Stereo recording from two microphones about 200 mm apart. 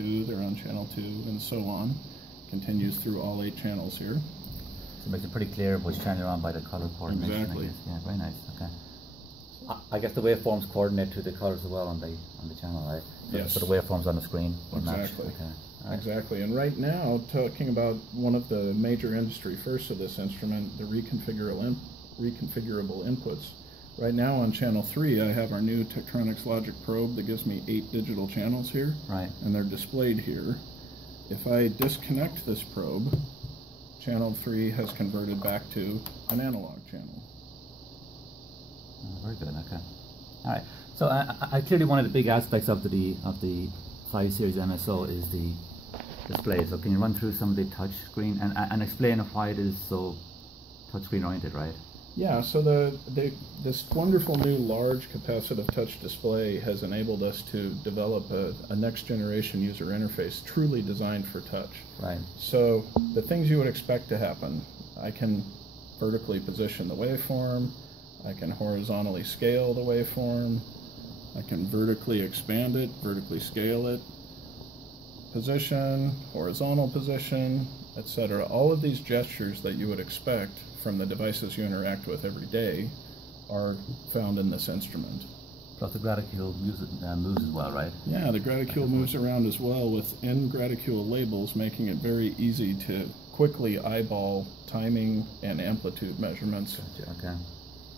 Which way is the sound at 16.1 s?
50° right (ahead or behind).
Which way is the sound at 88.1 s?
45° right (ahead or behind).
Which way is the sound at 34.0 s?
50° right (ahead or behind).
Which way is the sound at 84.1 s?
55° right (ahead or behind).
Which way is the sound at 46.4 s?
5° left (ahead or behind).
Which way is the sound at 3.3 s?
55° right (ahead or behind).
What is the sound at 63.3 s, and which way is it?
Speech, 50° right (ahead or behind).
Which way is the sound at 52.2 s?
40° right (ahead or behind).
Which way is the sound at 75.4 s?
50° right (ahead or behind).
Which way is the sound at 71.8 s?
45° right (ahead or behind).